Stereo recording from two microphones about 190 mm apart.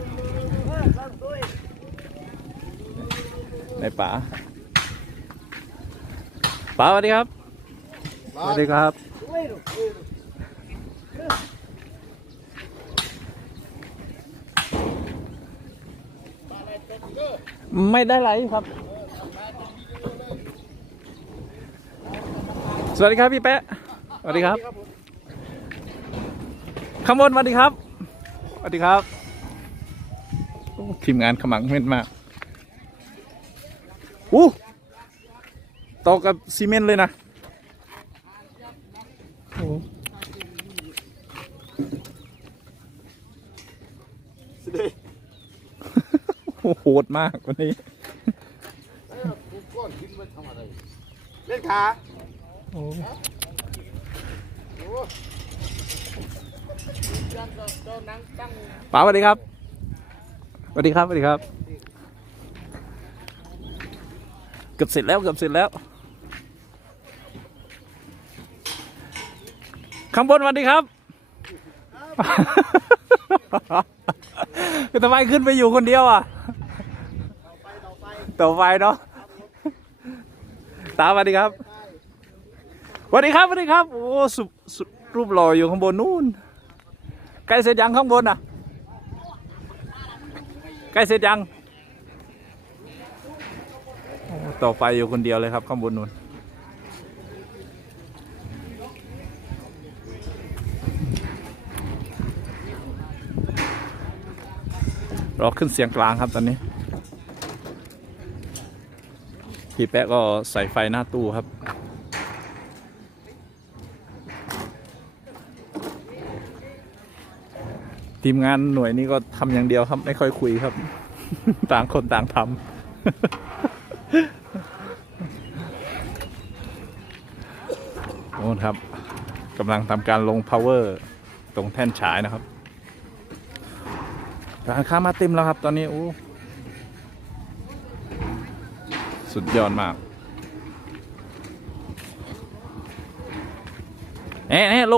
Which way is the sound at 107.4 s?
20° left (ahead or behind).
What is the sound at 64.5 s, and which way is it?
Speech, 15° right (ahead or behind).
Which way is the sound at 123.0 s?
5° right (ahead or behind).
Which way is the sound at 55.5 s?
35° right (ahead or behind).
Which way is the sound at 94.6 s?
10° right (ahead or behind).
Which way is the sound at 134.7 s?
20° right (ahead or behind).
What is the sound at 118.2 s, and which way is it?
Speech, 10° right (ahead or behind).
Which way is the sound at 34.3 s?
20° right (ahead or behind).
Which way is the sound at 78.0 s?
10° right (ahead or behind).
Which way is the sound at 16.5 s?
40° left (ahead or behind).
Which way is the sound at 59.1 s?
10° left (ahead or behind).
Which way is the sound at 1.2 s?
10° left (ahead or behind).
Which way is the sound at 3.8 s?
15° right (ahead or behind).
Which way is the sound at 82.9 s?
10° right (ahead or behind).